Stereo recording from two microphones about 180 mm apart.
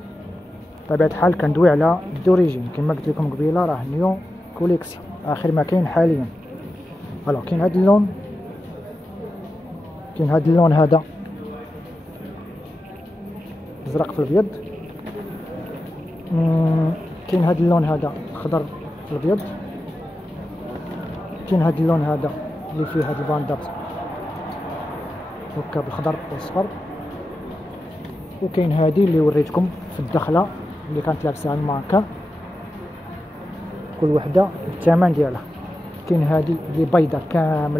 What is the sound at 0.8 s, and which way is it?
Speech, 10° left (ahead or behind).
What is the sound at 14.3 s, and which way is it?
Speech, 15° left (ahead or behind).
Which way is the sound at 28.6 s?
35° left (ahead or behind).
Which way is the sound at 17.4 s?
15° left (ahead or behind).